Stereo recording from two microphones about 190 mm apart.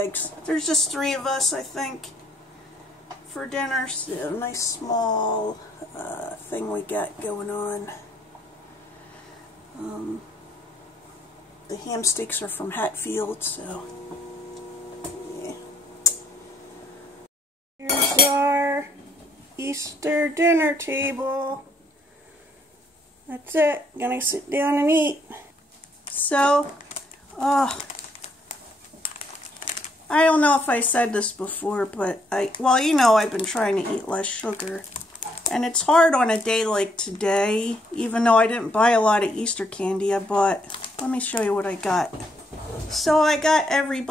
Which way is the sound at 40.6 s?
25° left (ahead or behind).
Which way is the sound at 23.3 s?
10° right (ahead or behind).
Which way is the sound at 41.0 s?
5° left (ahead or behind).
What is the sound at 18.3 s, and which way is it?
Child singing, 15° right (ahead or behind).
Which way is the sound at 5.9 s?
10° left (ahead or behind).